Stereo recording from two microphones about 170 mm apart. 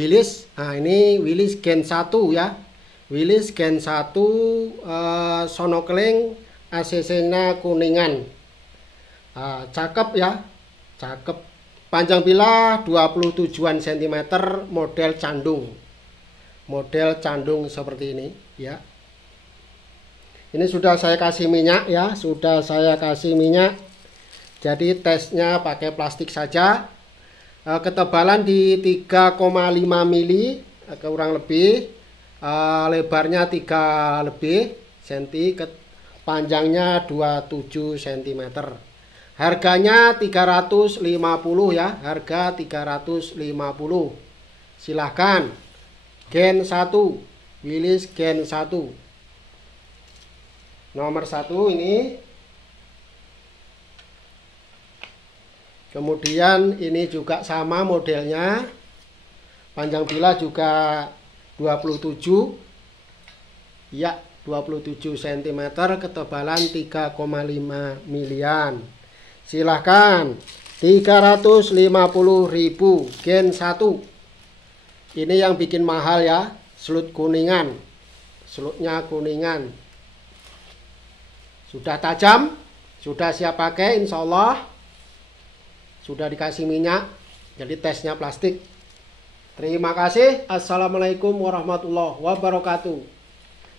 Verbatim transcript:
Willis. Nah, ini Willis Gen satu ya. Willis Gen satu uh, Sonokeling, A C C-nya kuningan. Uh, cakep ya. Cakep. Panjang bilah dua puluh tujuh sentimeter, model candung. Model candung seperti ini ya. Ini sudah saya kasih minyak ya, sudah saya kasih minyak. Jadi tesnya pakai plastik saja. Ketebalan di tiga koma lima mili kurang lebih, lebarnya tiga lebih senti, panjangnya dua puluh tujuh sentimeter. Harganya tiga ratus lima puluh ya, harga tiga ratus lima puluh. Silahkan. Gen satu, Willis Gen satu. Nomor satu ini. Kemudian ini juga sama modelnya. Panjang bilah juga dua puluh tujuh. Ya, dua puluh tujuh sentimeter, ketebalan tiga koma lima milian. Silahkan. tiga ratus lima puluh ribu Gen satu. Ini yang bikin mahal ya, selut kuningan. Selutnya kuningan. Sudah tajam, sudah siap pakai insya Allah. Sudah dikasih minyak, jadi tesnya plastik. Terima kasih. Assalamualaikum warahmatullahi wabarakatuh.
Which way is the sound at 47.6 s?
5° right (ahead or behind).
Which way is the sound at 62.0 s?
Centre (ahead or behind).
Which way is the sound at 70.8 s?
20° left (ahead or behind).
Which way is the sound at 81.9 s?
5° right (ahead or behind).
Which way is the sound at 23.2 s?
35° left (ahead or behind).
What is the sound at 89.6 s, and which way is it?
Speech, 5° left (ahead or behind).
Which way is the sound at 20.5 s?
10° left (ahead or behind).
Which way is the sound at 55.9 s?
Centre (ahead or behind).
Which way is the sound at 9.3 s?
5° left (ahead or behind).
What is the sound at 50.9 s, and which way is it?
Speech, 5° left (ahead or behind).